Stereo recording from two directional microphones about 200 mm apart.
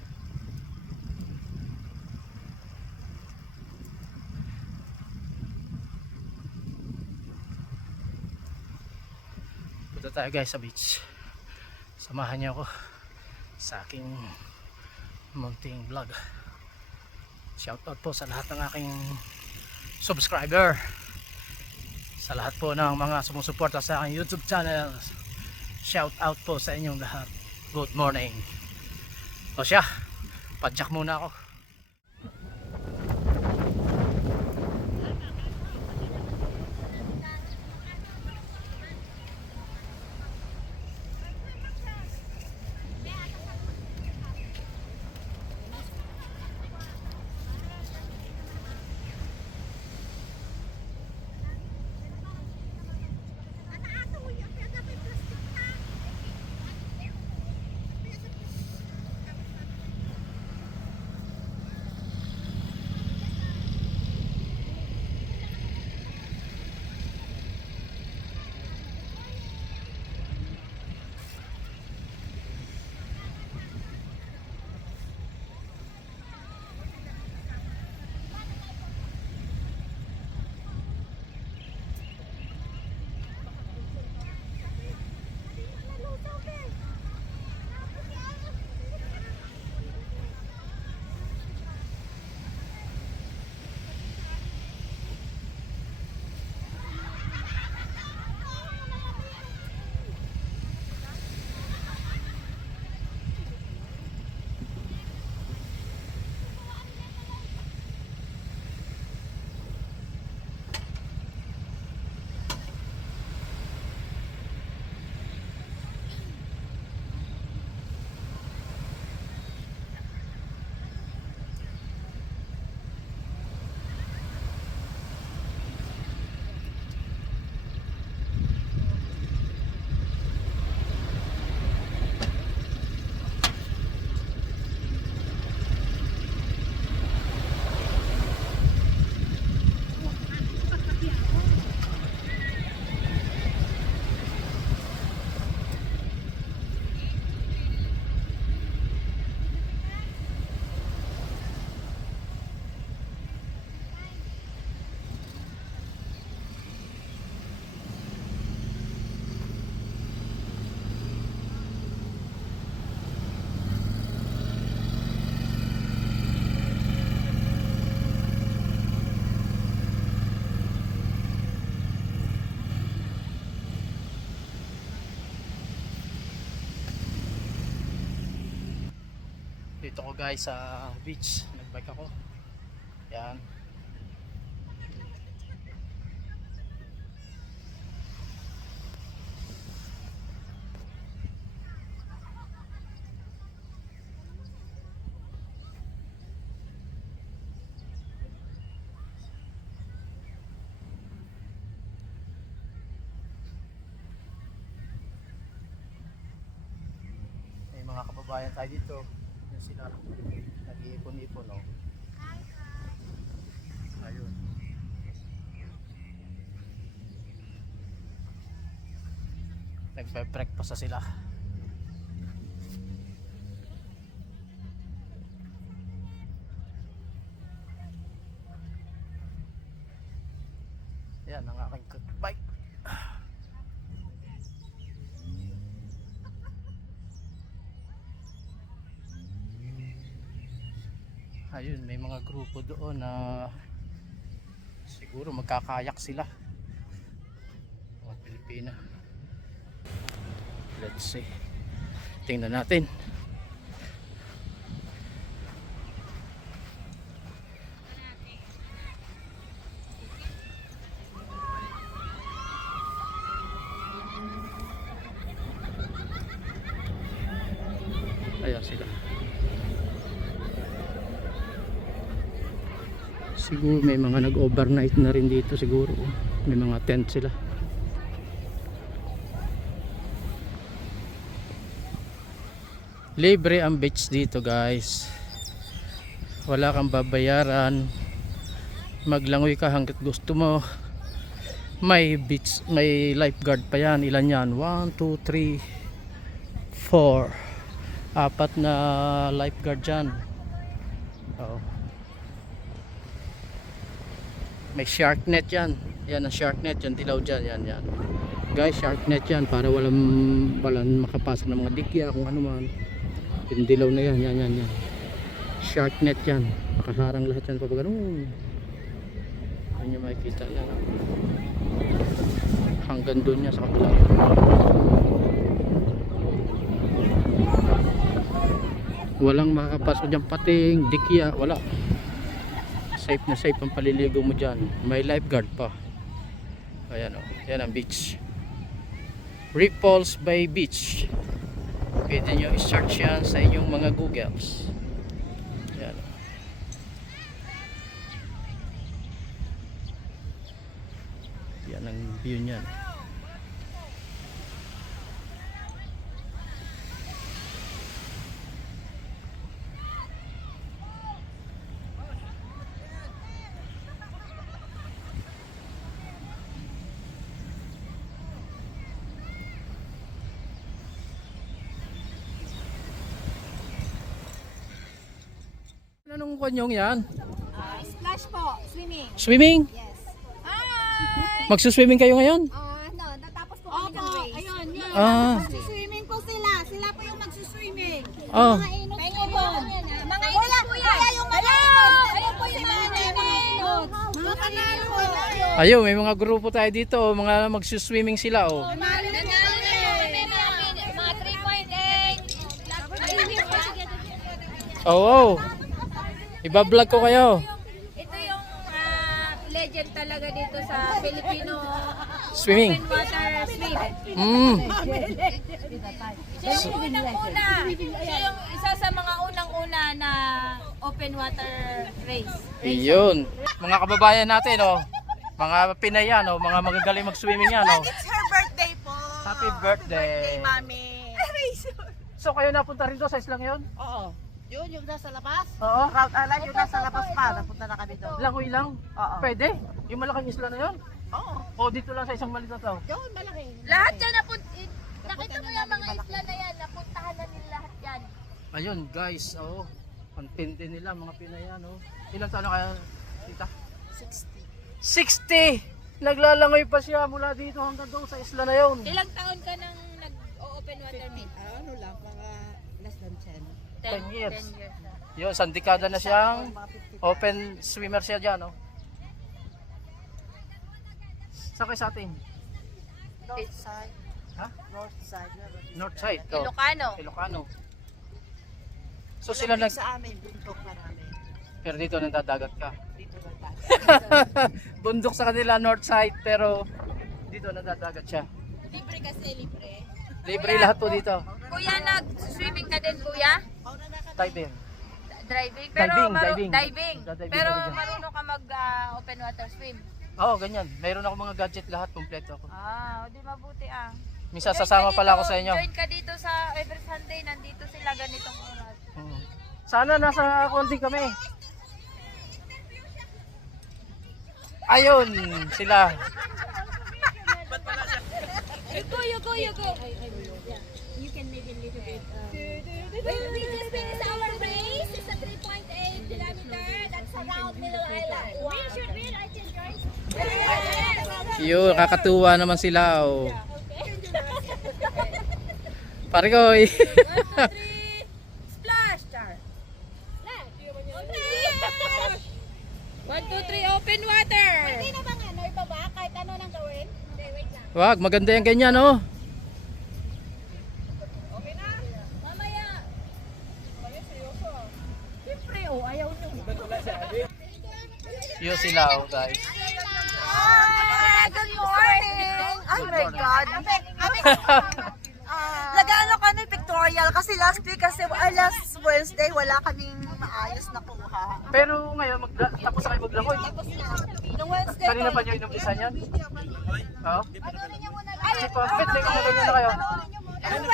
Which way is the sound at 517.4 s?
25° right (ahead or behind).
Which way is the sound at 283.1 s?
Centre (ahead or behind).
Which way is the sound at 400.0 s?
40° right (ahead or behind).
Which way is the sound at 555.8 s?
50° right (ahead or behind).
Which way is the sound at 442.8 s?
35° right (ahead or behind).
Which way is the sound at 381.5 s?
25° right (ahead or behind).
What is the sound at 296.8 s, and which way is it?
Speech, 5° left (ahead or behind).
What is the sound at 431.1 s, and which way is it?
Dog, centre (ahead or behind).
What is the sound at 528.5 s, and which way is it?
Speech, 60° right (ahead or behind).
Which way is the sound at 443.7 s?
15° right (ahead or behind).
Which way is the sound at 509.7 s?
5° left (ahead or behind).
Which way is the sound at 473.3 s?
5° right (ahead or behind).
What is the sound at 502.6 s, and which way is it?
Speech, 10° right (ahead or behind).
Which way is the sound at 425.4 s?
Centre (ahead or behind).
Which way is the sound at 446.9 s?
5° right (ahead or behind).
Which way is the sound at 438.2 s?
15° left (ahead or behind).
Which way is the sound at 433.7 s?
40° right (ahead or behind).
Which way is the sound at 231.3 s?
10° right (ahead or behind).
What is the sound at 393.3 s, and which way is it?
Child singing, 20° right (ahead or behind).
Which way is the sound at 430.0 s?
10° left (ahead or behind).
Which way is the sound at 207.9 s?
10° right (ahead or behind).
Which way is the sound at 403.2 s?
35° right (ahead or behind).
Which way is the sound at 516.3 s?
20° right (ahead or behind).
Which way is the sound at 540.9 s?
5° right (ahead or behind).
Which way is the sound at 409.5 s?
10° right (ahead or behind).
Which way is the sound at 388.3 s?
25° right (ahead or behind).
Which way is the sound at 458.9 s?
35° right (ahead or behind).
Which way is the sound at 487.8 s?
5° left (ahead or behind).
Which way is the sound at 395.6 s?
10° right (ahead or behind).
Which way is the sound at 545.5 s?
5° right (ahead or behind).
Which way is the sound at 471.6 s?
10° left (ahead or behind).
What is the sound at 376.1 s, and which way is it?
Speech, 20° right (ahead or behind).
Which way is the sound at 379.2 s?
30° right (ahead or behind).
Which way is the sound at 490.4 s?
10° left (ahead or behind).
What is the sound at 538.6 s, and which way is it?
Vehicle, 65° right (ahead or behind).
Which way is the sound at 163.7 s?
15° left (ahead or behind).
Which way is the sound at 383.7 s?
5° right (ahead or behind).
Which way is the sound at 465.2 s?
5° left (ahead or behind).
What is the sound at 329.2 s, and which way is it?
Speech, 5° right (ahead or behind).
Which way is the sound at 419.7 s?
5° right (ahead or behind).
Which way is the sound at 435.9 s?
20° right (ahead or behind).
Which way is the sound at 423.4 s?
5° right (ahead or behind).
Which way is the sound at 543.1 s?
60° right (ahead or behind).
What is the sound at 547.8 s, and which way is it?
Speech, centre (ahead or behind).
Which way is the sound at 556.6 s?
10° right (ahead or behind).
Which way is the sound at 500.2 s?
5° left (ahead or behind).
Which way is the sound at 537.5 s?
65° right (ahead or behind).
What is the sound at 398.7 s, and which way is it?
Vehicle, 55° right (ahead or behind).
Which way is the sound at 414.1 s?
15° right (ahead or behind).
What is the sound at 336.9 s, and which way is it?
Speech, centre (ahead or behind).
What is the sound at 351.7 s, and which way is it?
Speech, centre (ahead or behind).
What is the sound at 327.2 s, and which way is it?
Boat, centre (ahead or behind).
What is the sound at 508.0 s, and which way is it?
Speech, 25° left (ahead or behind).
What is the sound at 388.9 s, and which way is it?
Vehicle, 20° right (ahead or behind).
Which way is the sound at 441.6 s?
5° left (ahead or behind).